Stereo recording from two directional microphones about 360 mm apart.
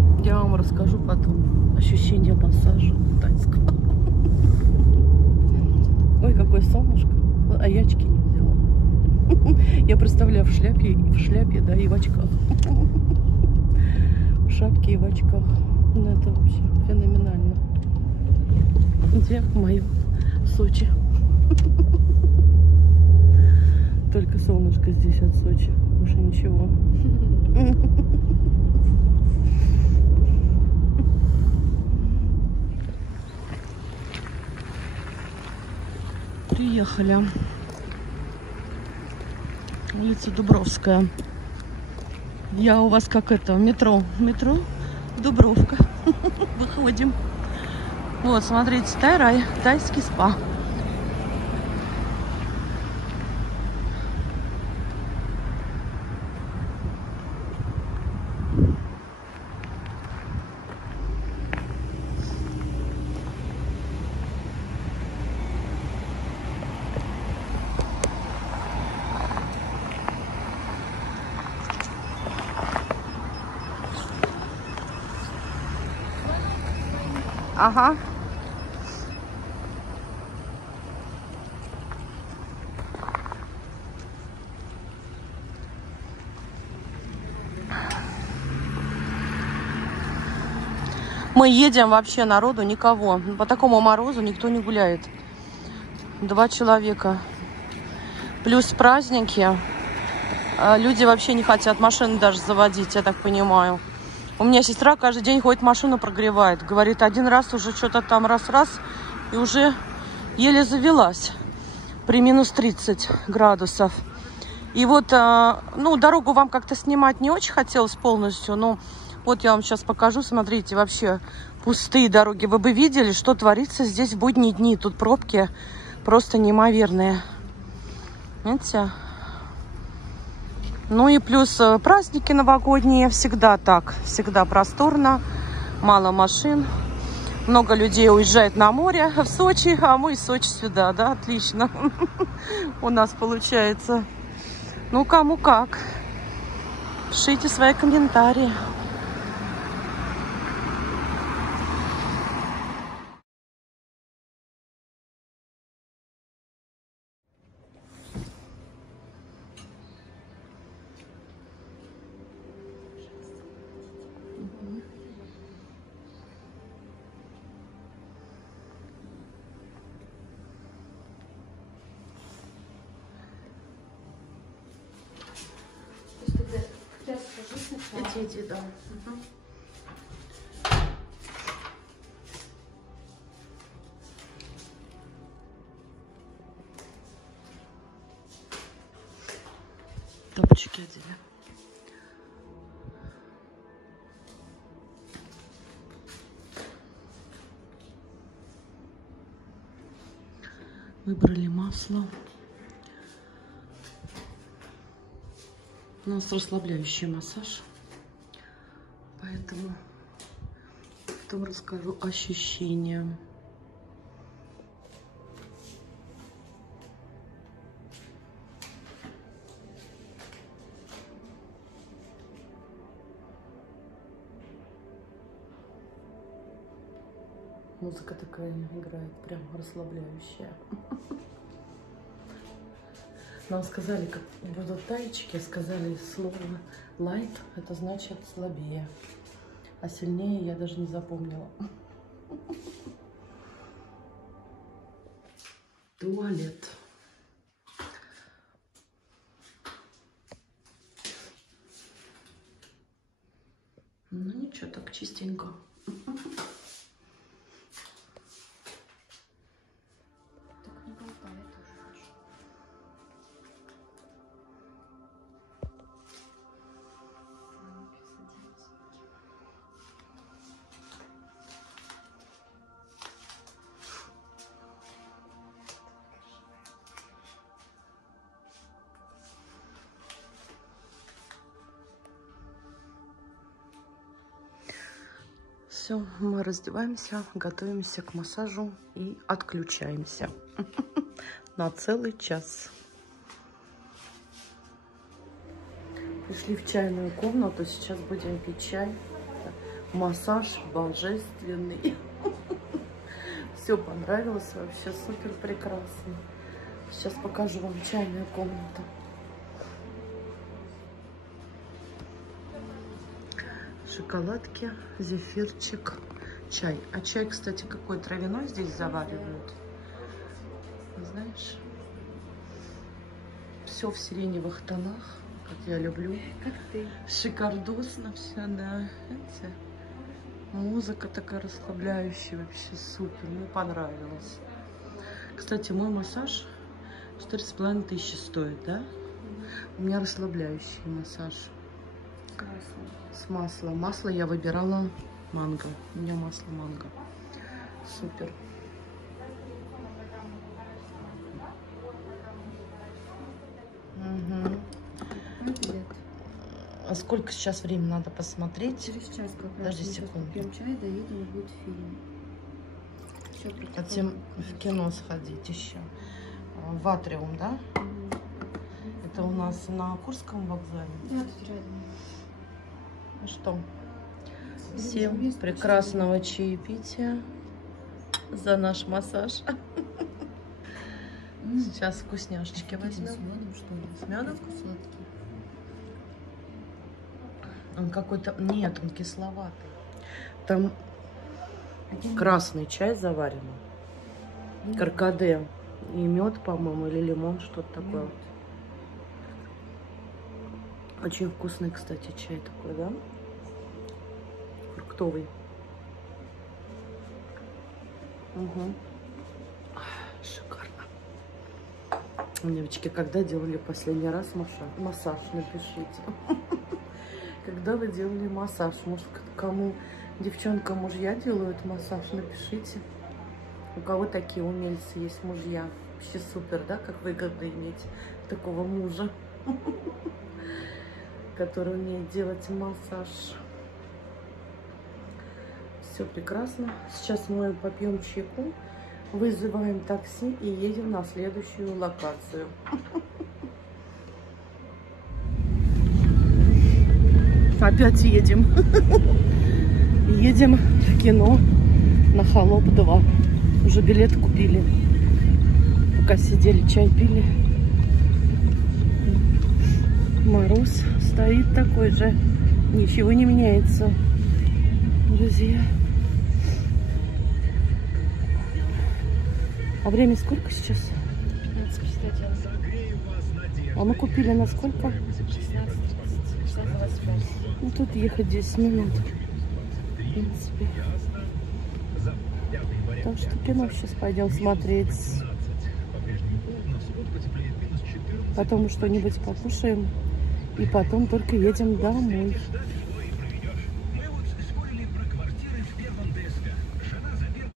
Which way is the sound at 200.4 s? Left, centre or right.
Centre.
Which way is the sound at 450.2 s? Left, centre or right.
Centre.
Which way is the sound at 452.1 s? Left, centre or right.
Centre.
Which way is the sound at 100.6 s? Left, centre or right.
Centre.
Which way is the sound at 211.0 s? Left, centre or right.
Centre.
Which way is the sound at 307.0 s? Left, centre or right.
Centre.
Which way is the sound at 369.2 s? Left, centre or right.
Centre.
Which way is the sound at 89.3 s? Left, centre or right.
Centre.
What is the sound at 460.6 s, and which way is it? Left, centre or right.
Speech, centre.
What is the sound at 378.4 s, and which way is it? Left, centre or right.
A woman's voice, centre.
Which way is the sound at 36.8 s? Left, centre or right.
Centre.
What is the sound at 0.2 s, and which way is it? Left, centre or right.
Speech, centre.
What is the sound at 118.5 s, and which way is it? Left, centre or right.
Speech, centre.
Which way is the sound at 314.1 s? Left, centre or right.
Centre.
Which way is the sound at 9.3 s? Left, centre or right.
Centre.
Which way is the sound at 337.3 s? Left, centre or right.
Centre.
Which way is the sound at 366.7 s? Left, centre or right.
Centre.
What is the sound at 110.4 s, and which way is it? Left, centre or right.
Speech, centre.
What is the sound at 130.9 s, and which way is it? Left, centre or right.
Speech, centre.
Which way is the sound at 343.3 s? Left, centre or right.
Centre.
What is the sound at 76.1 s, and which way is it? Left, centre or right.
Vehicle, right.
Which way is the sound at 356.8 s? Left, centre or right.
Centre.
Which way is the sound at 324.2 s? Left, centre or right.
Centre.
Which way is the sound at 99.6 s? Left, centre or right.
Right.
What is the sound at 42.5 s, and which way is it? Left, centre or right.
Speech, centre.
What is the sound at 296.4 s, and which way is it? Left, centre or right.
Speech, centre.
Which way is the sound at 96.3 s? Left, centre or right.
Centre.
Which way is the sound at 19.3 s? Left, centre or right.
Centre.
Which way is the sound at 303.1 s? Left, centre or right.
Centre.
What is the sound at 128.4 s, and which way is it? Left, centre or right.
Speech, centre.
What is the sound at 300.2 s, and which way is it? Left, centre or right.
Speech, centre.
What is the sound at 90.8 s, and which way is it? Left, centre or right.
Speech, centre.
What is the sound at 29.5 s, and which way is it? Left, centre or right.
Writing, centre.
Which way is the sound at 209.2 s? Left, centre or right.
Centre.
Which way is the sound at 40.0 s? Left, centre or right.
Centre.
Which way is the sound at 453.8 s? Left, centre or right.
Centre.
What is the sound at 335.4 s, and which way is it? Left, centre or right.
Speech, centre.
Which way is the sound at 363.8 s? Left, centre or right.
Centre.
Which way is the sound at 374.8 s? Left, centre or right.
Centre.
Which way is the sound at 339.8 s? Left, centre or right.
Centre.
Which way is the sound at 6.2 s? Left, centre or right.
Centre.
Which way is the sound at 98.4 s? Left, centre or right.
Centre.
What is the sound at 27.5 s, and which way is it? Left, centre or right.
Vehicle, centre.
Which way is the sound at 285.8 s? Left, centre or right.
Centre.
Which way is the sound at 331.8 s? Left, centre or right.
Centre.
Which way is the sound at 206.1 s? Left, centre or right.
Centre.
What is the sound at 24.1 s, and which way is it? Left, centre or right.
Speech, centre.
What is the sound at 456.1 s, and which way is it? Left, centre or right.
Speech, centre.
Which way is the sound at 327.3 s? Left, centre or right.
Centre.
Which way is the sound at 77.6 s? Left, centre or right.
Centre.